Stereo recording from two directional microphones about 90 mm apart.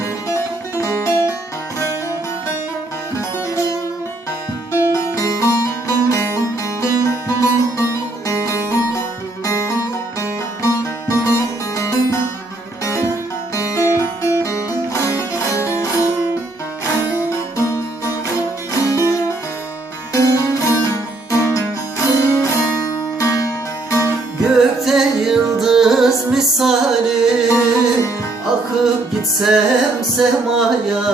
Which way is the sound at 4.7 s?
35° left (ahead or behind).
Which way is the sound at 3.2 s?
35° left (ahead or behind).